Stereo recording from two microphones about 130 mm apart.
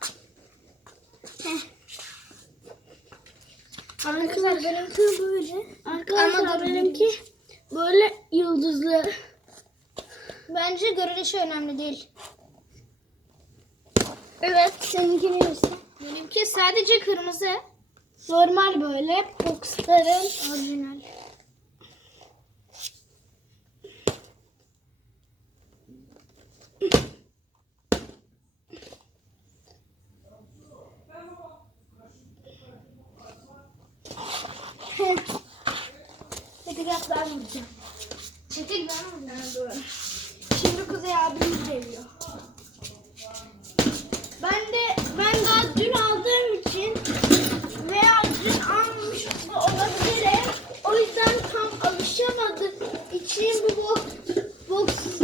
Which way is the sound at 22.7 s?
60° right (ahead or behind).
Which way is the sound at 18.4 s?
20° right (ahead or behind).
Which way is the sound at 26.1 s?
55° right (ahead or behind).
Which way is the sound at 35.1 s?
45° right (ahead or behind).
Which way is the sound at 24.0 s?
65° right (ahead or behind).